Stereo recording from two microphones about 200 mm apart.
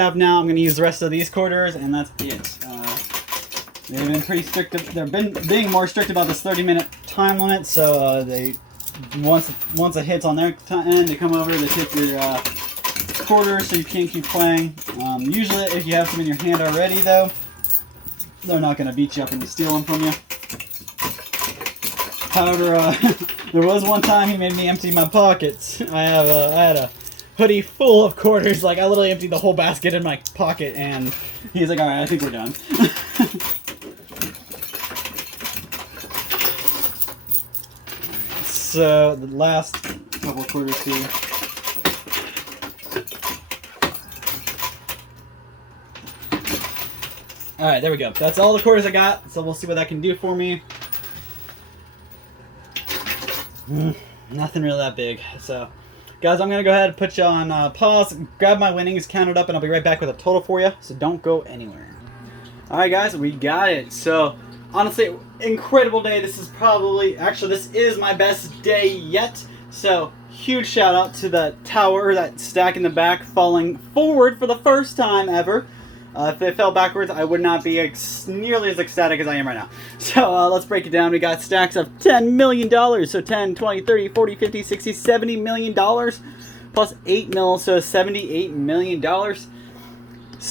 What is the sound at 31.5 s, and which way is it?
Speech, 35° right (ahead or behind).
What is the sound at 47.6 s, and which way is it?
Speech, 45° right (ahead or behind).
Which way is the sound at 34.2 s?
Centre (ahead or behind).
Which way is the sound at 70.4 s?
30° left (ahead or behind).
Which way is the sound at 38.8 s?
40° right (ahead or behind).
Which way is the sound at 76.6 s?
Centre (ahead or behind).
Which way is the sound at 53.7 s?
45° right (ahead or behind).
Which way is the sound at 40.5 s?
30° right (ahead or behind).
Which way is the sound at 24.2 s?
35° right (ahead or behind).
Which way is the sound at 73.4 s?
20° left (ahead or behind).